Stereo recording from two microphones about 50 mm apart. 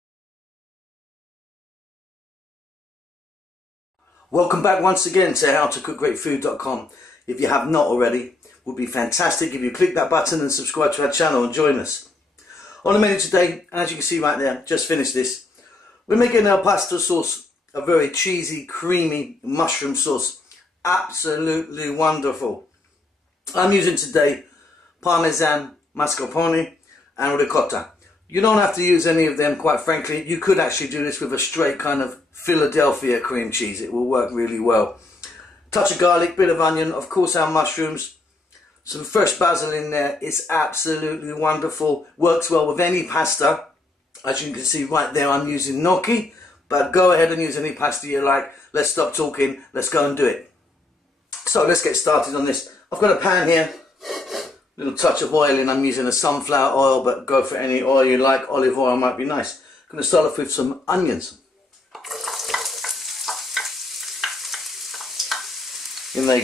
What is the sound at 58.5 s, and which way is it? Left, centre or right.
Speech, left.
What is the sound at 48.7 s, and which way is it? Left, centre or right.
Speech, left.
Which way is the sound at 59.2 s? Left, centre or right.
Left.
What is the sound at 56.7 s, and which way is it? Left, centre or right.
Speech, left.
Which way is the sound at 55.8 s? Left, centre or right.
Left.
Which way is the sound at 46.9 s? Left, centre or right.
Left.